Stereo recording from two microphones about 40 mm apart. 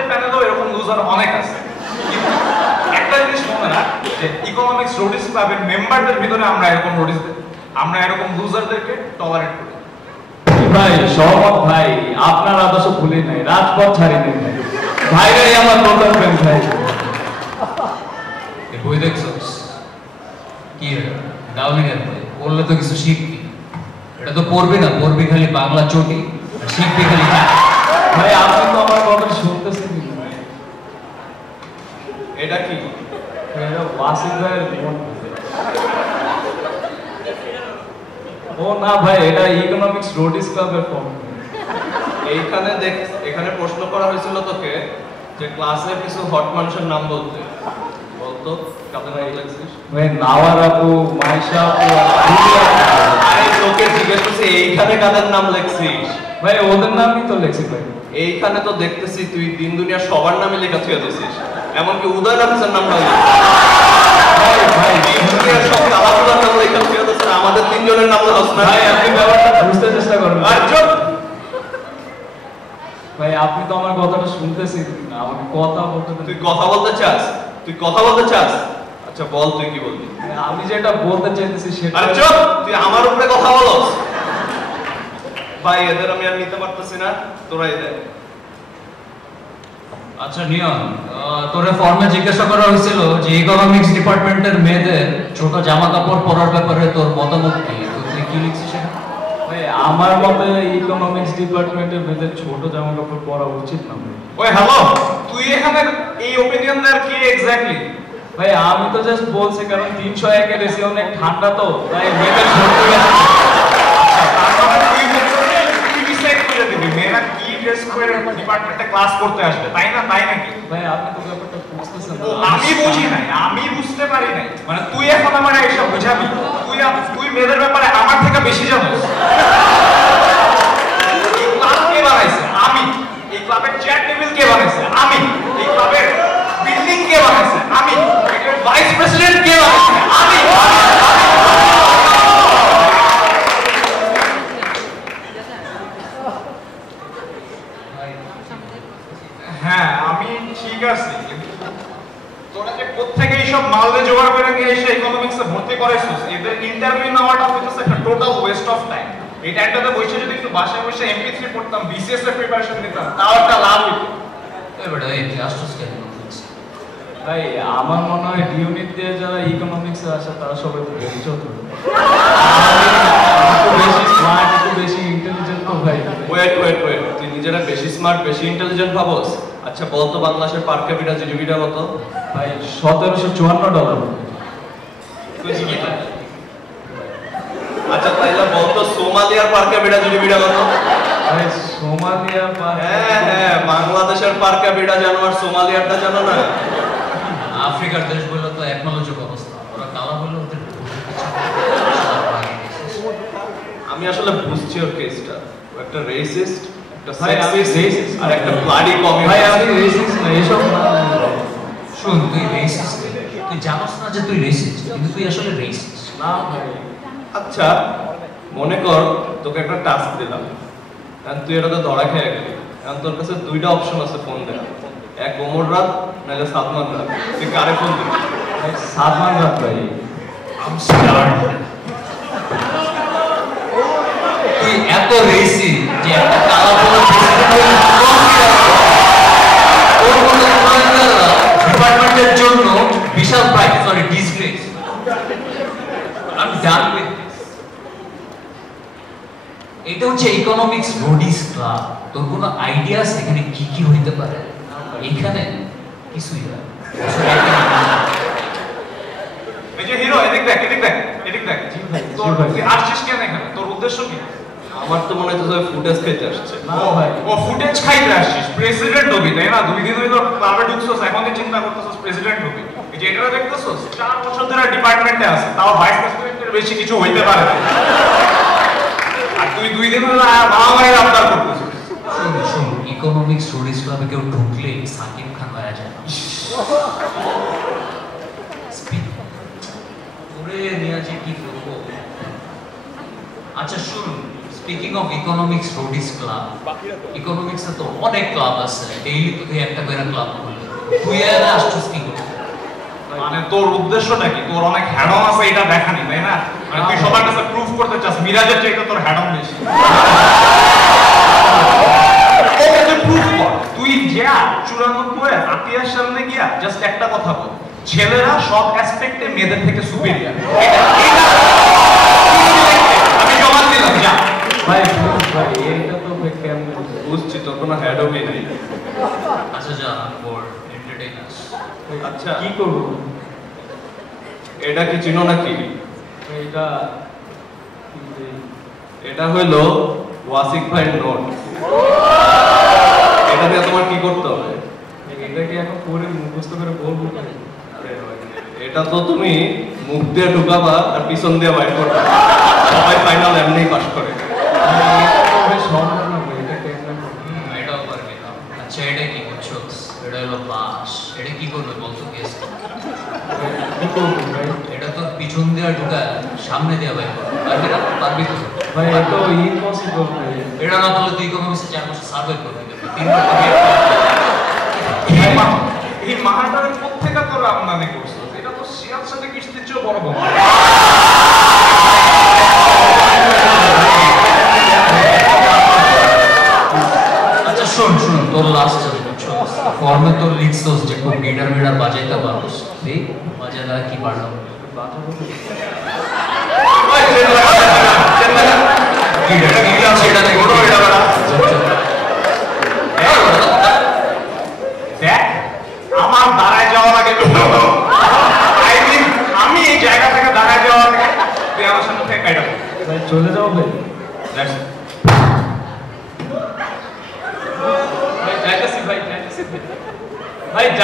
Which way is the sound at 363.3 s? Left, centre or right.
Centre.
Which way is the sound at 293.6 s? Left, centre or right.
Centre.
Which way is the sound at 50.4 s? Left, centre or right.
Centre.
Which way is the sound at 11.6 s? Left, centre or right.
Centre.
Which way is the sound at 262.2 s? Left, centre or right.
Centre.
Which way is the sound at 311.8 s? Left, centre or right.
Centre.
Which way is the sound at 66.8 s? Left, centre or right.
Centre.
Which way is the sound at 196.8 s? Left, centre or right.
Centre.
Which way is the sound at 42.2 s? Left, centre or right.
Centre.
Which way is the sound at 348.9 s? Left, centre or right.
Centre.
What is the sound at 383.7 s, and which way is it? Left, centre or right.
Crowd, centre.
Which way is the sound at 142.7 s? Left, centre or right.
Centre.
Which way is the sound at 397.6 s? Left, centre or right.
Centre.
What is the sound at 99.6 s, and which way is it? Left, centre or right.
A man's voice, centre.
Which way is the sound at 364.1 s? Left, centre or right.
Centre.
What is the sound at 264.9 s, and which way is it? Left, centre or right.
A man's voice, centre.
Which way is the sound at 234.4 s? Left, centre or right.
Centre.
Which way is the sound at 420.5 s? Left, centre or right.
Centre.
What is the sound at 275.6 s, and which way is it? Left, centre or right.
A man's voice, centre.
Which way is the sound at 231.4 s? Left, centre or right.
Centre.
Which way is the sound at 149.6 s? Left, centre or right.
Centre.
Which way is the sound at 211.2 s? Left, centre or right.
Centre.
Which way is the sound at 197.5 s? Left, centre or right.
Centre.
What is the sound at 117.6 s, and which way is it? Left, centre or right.
A man's voice, centre.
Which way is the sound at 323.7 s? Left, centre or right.
Centre.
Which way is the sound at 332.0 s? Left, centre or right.
Centre.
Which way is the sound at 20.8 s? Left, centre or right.
Centre.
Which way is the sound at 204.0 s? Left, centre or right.
Centre.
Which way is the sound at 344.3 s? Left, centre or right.
Centre.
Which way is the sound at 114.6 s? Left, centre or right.
Centre.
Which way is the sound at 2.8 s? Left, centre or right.
Centre.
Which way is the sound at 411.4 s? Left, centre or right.
Centre.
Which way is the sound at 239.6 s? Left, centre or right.
Centre.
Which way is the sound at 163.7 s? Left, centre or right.
Centre.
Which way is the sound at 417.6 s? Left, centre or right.
Centre.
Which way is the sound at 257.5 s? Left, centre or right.
Centre.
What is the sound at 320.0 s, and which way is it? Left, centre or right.
A man's voice, centre.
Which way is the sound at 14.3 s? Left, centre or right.
Centre.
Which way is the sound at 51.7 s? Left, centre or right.
Centre.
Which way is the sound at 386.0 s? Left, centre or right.
Left.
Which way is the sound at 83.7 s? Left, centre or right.
Centre.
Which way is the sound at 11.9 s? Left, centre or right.
Centre.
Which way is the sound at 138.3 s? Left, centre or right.
Centre.